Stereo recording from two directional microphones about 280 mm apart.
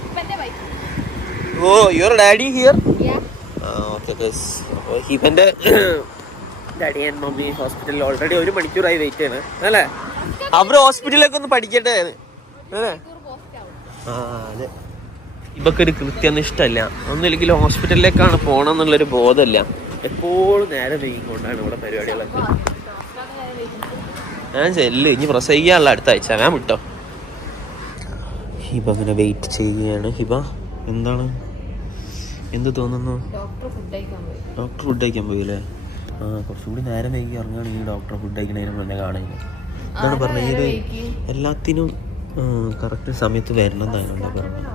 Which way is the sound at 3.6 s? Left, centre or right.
Left.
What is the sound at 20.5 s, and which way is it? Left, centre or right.
Speech, centre.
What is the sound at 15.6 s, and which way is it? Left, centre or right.
Speech, centre.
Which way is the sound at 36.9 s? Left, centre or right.
Centre.